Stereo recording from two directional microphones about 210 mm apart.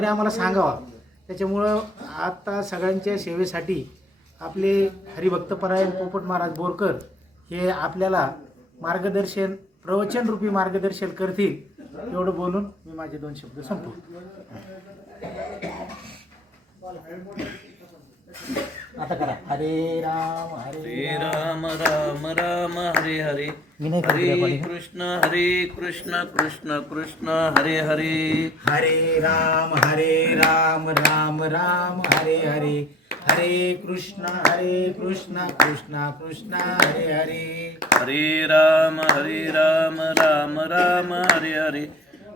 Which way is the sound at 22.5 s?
Centre (ahead or behind).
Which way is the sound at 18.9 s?
30° right (ahead or behind).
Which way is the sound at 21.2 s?
5° left (ahead or behind).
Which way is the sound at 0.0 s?
Centre (ahead or behind).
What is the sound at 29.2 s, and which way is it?
Mantra, 50° left (ahead or behind).